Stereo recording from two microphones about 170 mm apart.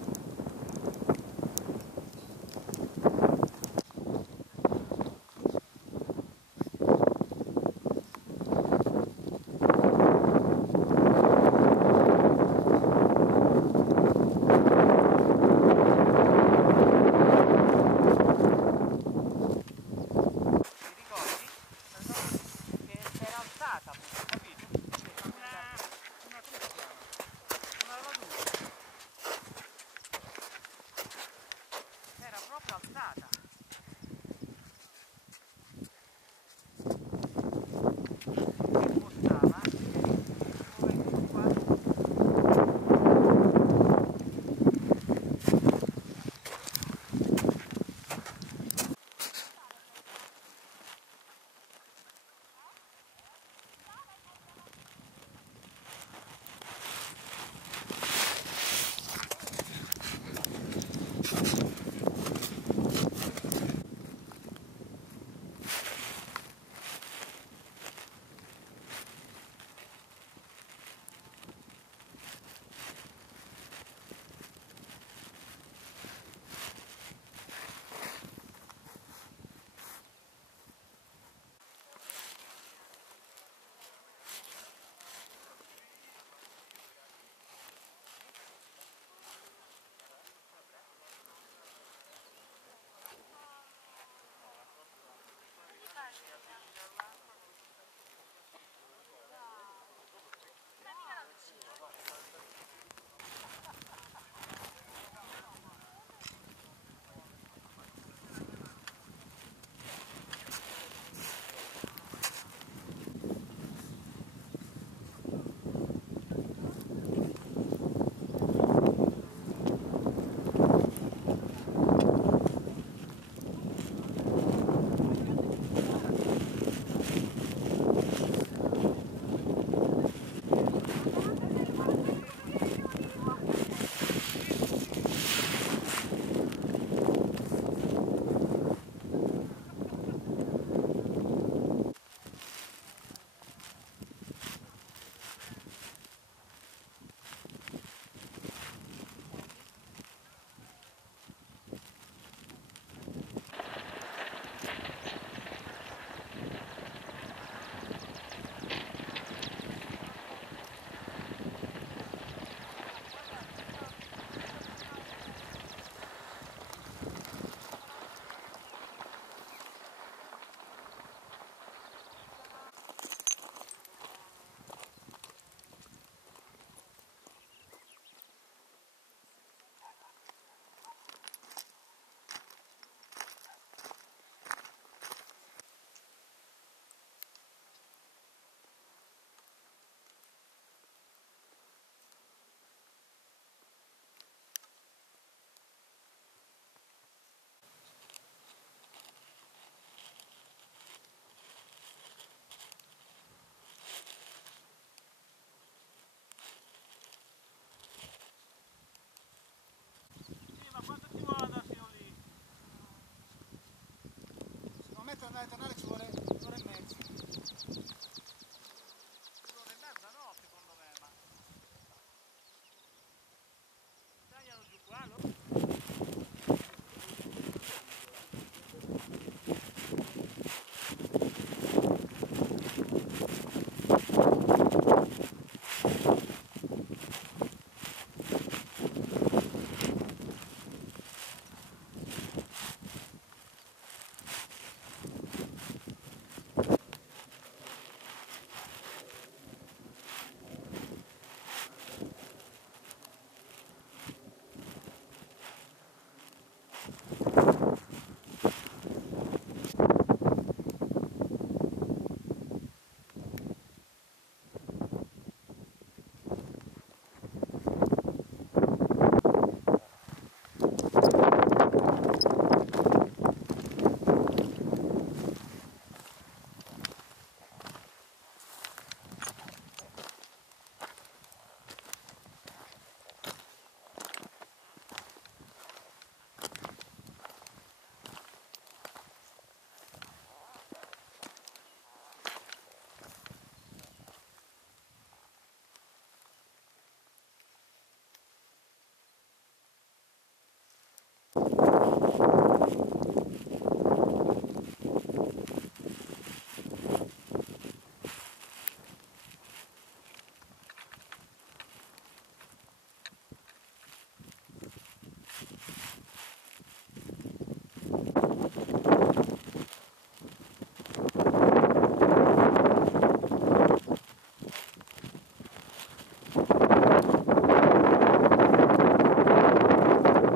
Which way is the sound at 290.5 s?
Centre (ahead or behind).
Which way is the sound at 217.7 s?
45° right (ahead or behind).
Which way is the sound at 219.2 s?
15° left (ahead or behind).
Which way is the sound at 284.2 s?
5° left (ahead or behind).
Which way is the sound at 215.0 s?
20° right (ahead or behind).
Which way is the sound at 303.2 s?
60° right (ahead or behind).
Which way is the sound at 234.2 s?
20° left (ahead or behind).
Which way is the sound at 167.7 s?
15° left (ahead or behind).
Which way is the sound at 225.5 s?
50° left (ahead or behind).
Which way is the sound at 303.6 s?
30° right (ahead or behind).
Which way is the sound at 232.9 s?
55° left (ahead or behind).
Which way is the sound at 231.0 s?
60° left (ahead or behind).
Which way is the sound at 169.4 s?
20° right (ahead or behind).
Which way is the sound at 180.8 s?
20° right (ahead or behind).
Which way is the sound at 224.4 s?
15° left (ahead or behind).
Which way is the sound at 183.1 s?
20° right (ahead or behind).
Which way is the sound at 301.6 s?
25° right (ahead or behind).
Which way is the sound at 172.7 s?
20° right (ahead or behind).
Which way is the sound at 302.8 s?
40° right (ahead or behind).